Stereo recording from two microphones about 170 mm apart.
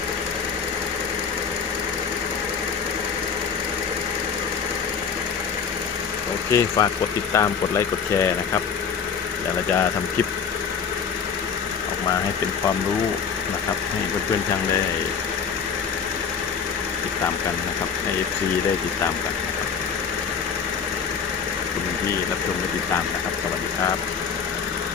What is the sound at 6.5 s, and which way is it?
Speech, 20° left (ahead or behind).